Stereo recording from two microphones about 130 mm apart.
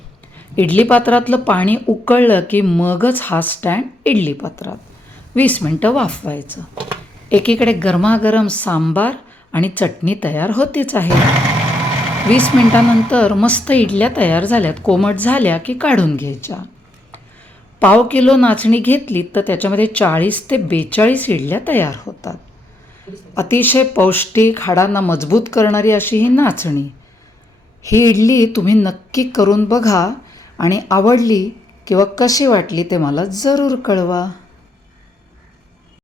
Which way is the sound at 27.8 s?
20° left (ahead or behind).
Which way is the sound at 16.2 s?
20° left (ahead or behind).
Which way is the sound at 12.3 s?
10° left (ahead or behind).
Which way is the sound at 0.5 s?
15° left (ahead or behind).